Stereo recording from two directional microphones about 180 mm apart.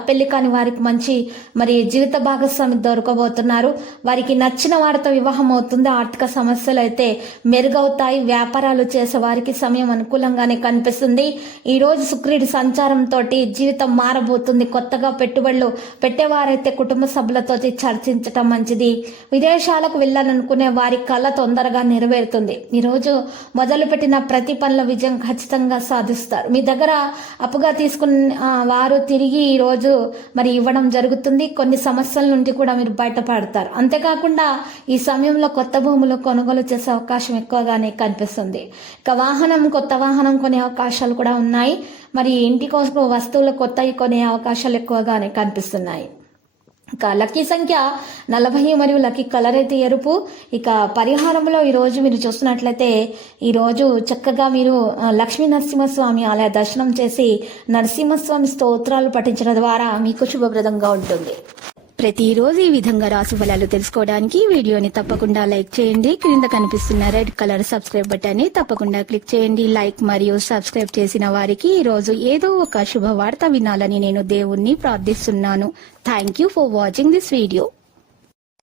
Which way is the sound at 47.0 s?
35° right (ahead or behind).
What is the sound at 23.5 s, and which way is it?
A woman's voice, 35° right (ahead or behind).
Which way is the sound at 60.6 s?
20° right (ahead or behind).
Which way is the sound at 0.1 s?
40° right (ahead or behind).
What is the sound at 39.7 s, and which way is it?
A woman's voice, 35° right (ahead or behind).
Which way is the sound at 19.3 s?
45° right (ahead or behind).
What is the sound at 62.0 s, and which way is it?
A woman's voice, 85° right.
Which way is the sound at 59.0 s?
40° right (ahead or behind).